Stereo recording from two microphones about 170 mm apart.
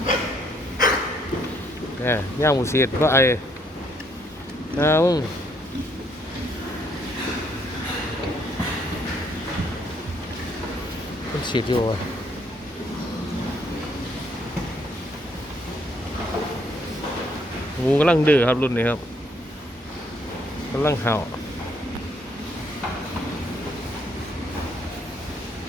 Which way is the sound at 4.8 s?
15° left (ahead or behind).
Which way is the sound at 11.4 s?
25° left (ahead or behind).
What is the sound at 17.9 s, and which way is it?
Speech, 10° left (ahead or behind).